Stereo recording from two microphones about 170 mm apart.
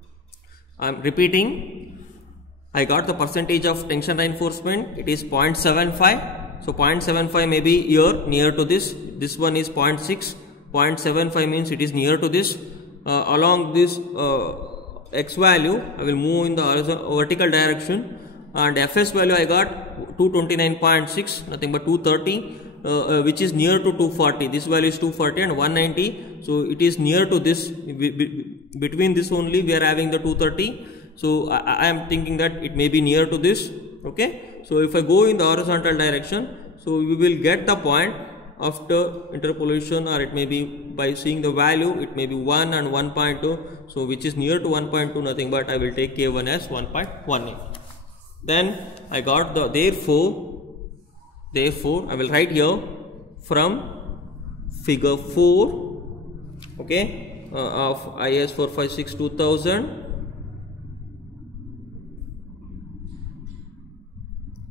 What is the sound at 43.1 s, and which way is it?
A man's voice, 70° left (ahead or behind).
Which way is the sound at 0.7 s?
65° left (ahead or behind).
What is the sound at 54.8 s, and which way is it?
A man's voice, 70° left (ahead or behind).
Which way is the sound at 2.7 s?
60° left (ahead or behind).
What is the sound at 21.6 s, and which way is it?
A man's voice, 70° left (ahead or behind).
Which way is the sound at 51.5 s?
65° left (ahead or behind).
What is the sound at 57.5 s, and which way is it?
A man's voice, 70° left (ahead or behind).